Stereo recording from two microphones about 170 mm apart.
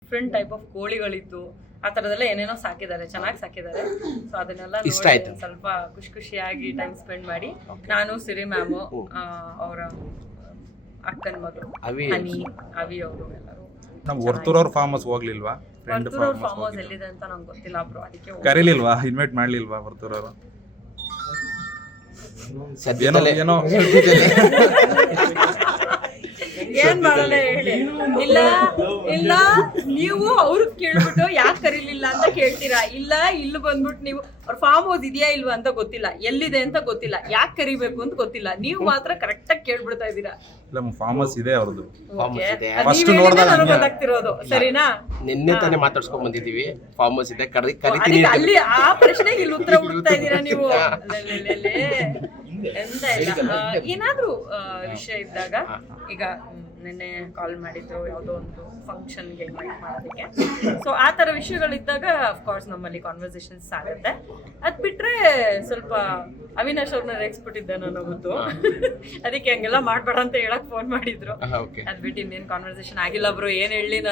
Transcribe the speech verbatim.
Different type of ಕೋಳಿಗಳಿತ್ತು, ಆ ಥರದೆಲ್ಲ ಏನೇನೋ ಸಾಕಿದ್ದಾರೆ, ಚೆನ್ನಾಗಿ ಸಾಕಿದ್ದಾರೆ. ಸೊ ಅದನ್ನೆಲ್ಲ ನೋಡಿ ಸ್ವಲ್ಪ ಖುಷಿ ಖುಷಿಯಾಗಿ ಟೈಮ್ ಸ್ಪೆಂಡ್ ಮಾಡಿ ನಾನು ಸಿರಿ ಮ್ಯಾಮು ಅವರ ಅಕ್ಕನ ಮಗಳು ಹನಿ ಅವಿ ಅವರು ಎಲ್ಲರೂ. ನಾವು ವರ್ತೂರವ್ರ ಫಾರ್ಮ್ ಹೌಸ್ ಹೋಗ್ಲಿಲ್ವಾ? ವರ್ತೂರವ್ರ ಫಾರ್ಮ್ ಹೌಸ್ ಎಲ್ಲಿದೆ ಅಂತ ನಂಗೆ ಗೊತ್ತಿಲ್ಲ ಬ್ರೋ, ಅದಕ್ಕೆ ಕರೀಲಿಲ್ವಾ, ಇನ್ವೈಟ್ ಮಾಡ್ಲಿಲ್ವಾ ವರ್ತೂರವರು? ಏನೋ ಏನ್ ಮಾಡಲ್ಲ ಹೇಳಿ. ಇಲ್ಲ ಇಲ್ಲ ನೀವು ಅವ್ರಿಗೆ ಕೇಳ್ಬಿಟ್ಟು ಯಾಕೆ ಕರೀಲಿಲ್ಲ ಅಂತ ಕೇಳ್ತೀರಾ. ಇಲ್ಲ ಇಲ್ಲಿ ಬಂದ್ಬಿಟ್ಟು ನೀವು ಅವ್ರ ಫಾರ್ಮ್ ಹೌಸ್ ಇದೆಯಾ ಇಲ್ವಾ ಅಂತ ಗೊತ್ತಿಲ್ಲ, ಎಲ್ಲಿದೆ ಅಂತ ಗೊತ್ತಿಲ್ಲ, ಯಾಕೆ ಕರಿಬೇಕು ಅಂತ ಗೊತ್ತಿಲ್ಲ, ನೀವು ಮಾತ್ರ ಕರೆಕ್ಟ್ ಆಗಿ ಕೇಳ್ಬಿಡ್ತಾ ಇದೀರಾ. ಫಾರ್ಮ್ ಹೌಸ್ ಇದೆ ಅವ್ರದ್ದು, ಗೊತ್ತಾಗ್ತಿರೋದು ಸರಿನಾ? ನಿನ್ನೆ ತಾನೇ ಮಾತಾಡ್ಸ್ಕೊಂಡ್ ಬಂದಿದೀವಿ, ಫಾರ್ಮ್ ಹೌಸ್ ಇದೆ ಕರಿತೀನಿ ಅಲ್ಲಿ. ಆ ಪ್ರಶ್ನೆಗೆ ಇಲ್ಲಿ ಉತ್ತರ ಹುಡುಕ್ತಾ ಇದೀರಾ ನೀವು. ಎಂತ ಇಲ್ಲ, ಏನಾದ್ರೂ ವಿಷಯ ಇದ್ದಾಗ, ಈಗ ನಿನ್ನೆ ಕಾಲ್ ಮಾಡಿದ್ರು ಯಾವುದೋ ಒಂದು ಫಂಕ್ಷನ್ಗೆ ಇನ್ವೈಟ್ ಮಾಡೋದಕ್ಕೆ, ಸೊ ಆ ಥರ ವಿಷಯಗಳಿದ್ದಾಗ ಅಫ್ಕೋರ್ಸ್ ನಮ್ಮಲ್ಲಿ ಕಾನ್ವರ್ಸೇಷನ್ಸ್ ಆಗುತ್ತೆ. ಅದು ಬಿಟ್ಟರೆ ಸ್ವಲ್ಪ ಅವಿನಾಶ್ ಅವ್ರನ್ನ ರೇಗಿಸ್ಬಿಟ್ಟಿದ್ದೆ ನಾನು ಗೊತ್ತು, ಅದಕ್ಕೆ ಹಂಗೆಲ್ಲ ಮಾಡಬೇಡ ಅಂತ ಹೇಳಕ್ ಫೋನ್ ಮಾಡಿದ್ರು. ಅದು ಬಿಟ್ಟು ಇನ್ನೇನು ಕಾನ್ವರ್ಸೇಷನ್ ಆಗಿಲ್ಲ ಬ್ರೋ, ಏನು ಹೇಳಿ.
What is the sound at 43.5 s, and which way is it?
Speech, 5° left (ahead or behind).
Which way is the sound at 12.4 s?
Centre (ahead or behind).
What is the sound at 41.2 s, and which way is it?
Speech, 10° right (ahead or behind).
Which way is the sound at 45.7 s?
40° left (ahead or behind).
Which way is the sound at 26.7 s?
Centre (ahead or behind).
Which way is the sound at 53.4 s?
5° left (ahead or behind).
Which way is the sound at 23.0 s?
15° right (ahead or behind).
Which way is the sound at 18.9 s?
10° right (ahead or behind).